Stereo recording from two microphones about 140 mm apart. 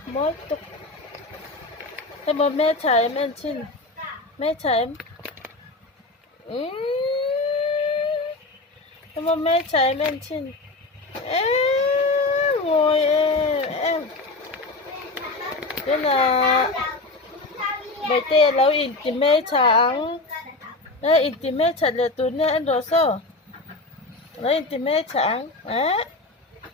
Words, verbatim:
molto cái bò mẹ chạy em ăn xin mẹ chạy em cái bò mẹ chạy em ăn xin em ngồi em em đây là bài tê lâu in tìm mẹ chẳng đấy in tìm mẹ chạy là tụi nó ăn đồ sao đấy in tìm mẹ chẳng á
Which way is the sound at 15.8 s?
45° left (ahead or behind).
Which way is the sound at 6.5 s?
40° left (ahead or behind).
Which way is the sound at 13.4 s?
45° left (ahead or behind).